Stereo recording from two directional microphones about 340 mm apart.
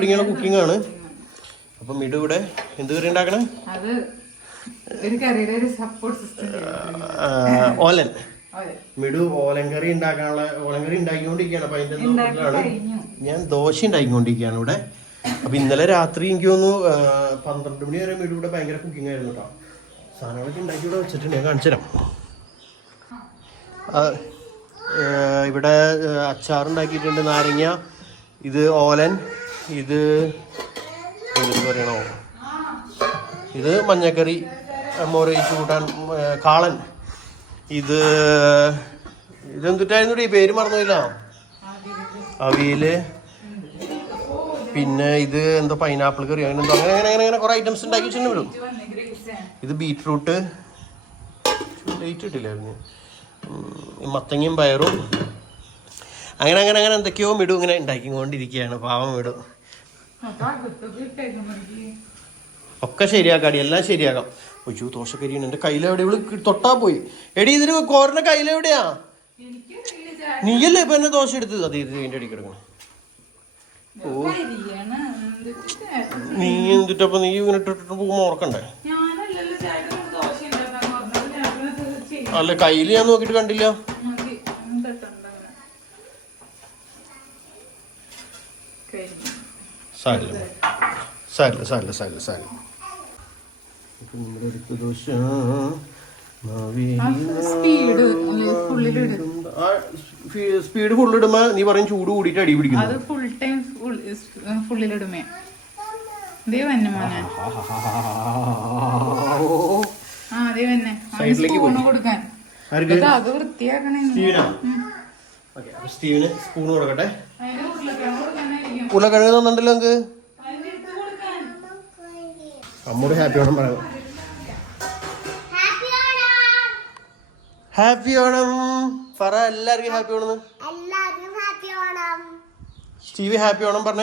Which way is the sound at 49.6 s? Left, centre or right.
Centre.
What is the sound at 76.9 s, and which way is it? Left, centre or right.
A man's voice, centre.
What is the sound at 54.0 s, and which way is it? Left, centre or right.
A man's voice, centre.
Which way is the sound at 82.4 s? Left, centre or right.
Centre.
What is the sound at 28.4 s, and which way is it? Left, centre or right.
Speech, centre.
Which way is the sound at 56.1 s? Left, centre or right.
Centre.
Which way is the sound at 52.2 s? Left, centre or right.
Centre.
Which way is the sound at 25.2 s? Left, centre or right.
Centre.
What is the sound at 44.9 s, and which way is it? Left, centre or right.
A man's voice, centre.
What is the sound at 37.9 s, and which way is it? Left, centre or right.
Mantra, centre.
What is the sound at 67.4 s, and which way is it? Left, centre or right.
A man's voice, centre.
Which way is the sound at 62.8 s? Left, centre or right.
Centre.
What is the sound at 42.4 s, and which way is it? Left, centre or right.
Speech, centre.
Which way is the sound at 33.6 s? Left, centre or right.
Centre.